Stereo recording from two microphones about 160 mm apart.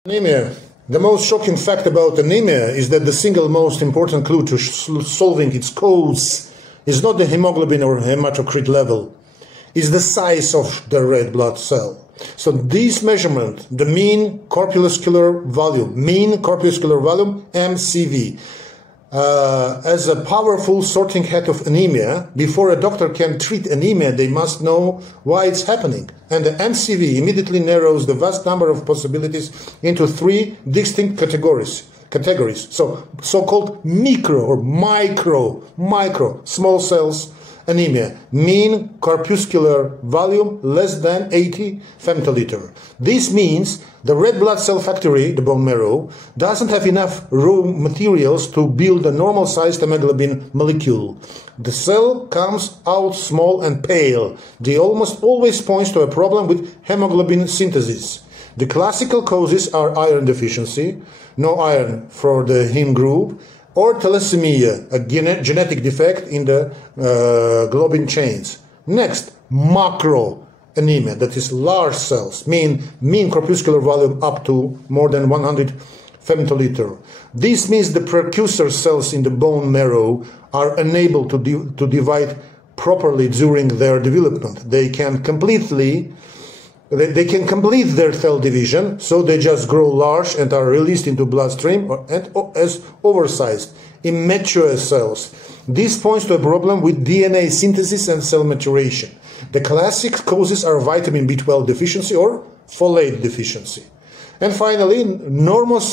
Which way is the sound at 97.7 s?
40° right (ahead or behind).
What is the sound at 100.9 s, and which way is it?
A man's voice, 20° right (ahead or behind).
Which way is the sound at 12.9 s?
20° right (ahead or behind).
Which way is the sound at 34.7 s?
55° right (ahead or behind).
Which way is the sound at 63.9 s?
20° right (ahead or behind).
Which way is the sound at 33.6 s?
50° right (ahead or behind).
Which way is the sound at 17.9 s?
20° right (ahead or behind).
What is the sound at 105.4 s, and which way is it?
Speech, 40° right (ahead or behind).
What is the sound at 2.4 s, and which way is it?
Speech, 30° right (ahead or behind).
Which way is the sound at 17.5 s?
20° right (ahead or behind).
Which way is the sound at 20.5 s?
20° right (ahead or behind).